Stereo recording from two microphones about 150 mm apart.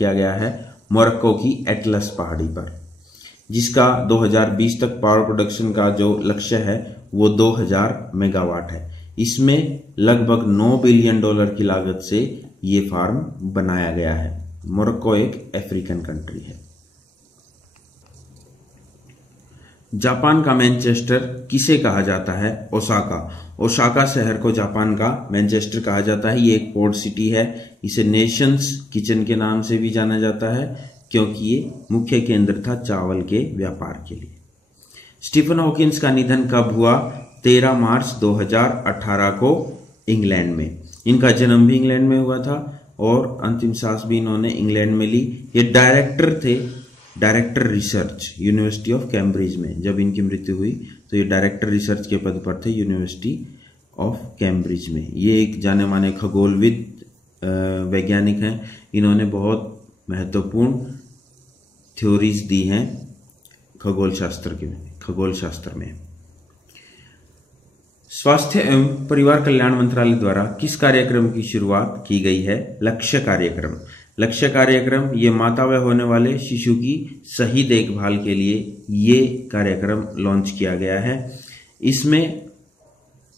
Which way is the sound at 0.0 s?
20° left (ahead or behind).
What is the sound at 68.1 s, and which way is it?
Speech, 15° left (ahead or behind).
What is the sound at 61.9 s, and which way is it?
Speech, 15° left (ahead or behind).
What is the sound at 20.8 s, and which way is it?
Speech, 15° left (ahead or behind).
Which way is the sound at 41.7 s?
20° left (ahead or behind).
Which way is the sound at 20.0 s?
15° left (ahead or behind).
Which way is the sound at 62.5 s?
20° left (ahead or behind).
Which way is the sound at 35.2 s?
20° left (ahead or behind).